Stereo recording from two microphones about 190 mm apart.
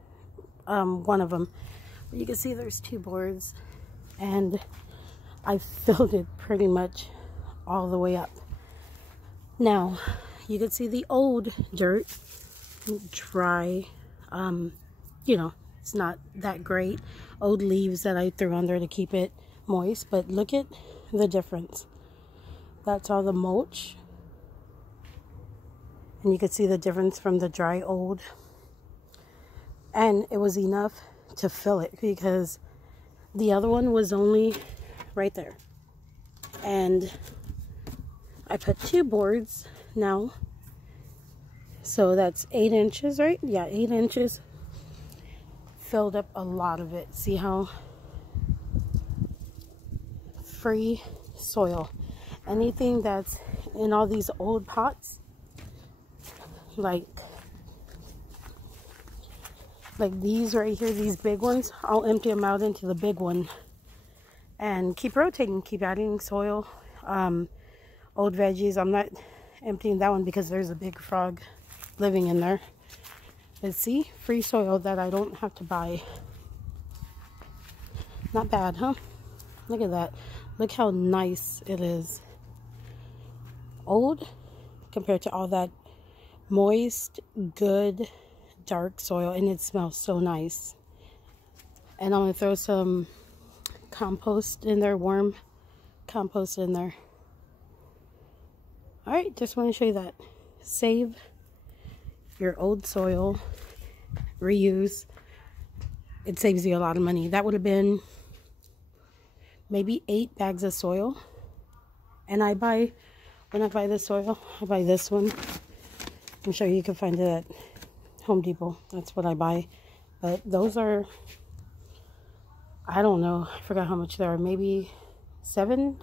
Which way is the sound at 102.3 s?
5° right (ahead or behind).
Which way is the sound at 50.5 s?
Centre (ahead or behind).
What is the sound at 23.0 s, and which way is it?
A woman's voice, centre (ahead or behind).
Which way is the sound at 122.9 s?
5° right (ahead or behind).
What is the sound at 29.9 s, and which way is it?
A woman's voice, 5° right (ahead or behind).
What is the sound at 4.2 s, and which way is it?
A woman's voice, 5° right (ahead or behind).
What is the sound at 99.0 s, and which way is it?
A woman's voice, centre (ahead or behind).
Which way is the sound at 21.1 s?
Centre (ahead or behind).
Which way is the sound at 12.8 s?
Centre (ahead or behind).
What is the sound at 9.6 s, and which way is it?
A woman's voice, 5° right (ahead or behind).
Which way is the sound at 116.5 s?
5° left (ahead or behind).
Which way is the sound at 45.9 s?
5° right (ahead or behind).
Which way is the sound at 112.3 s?
10° right (ahead or behind).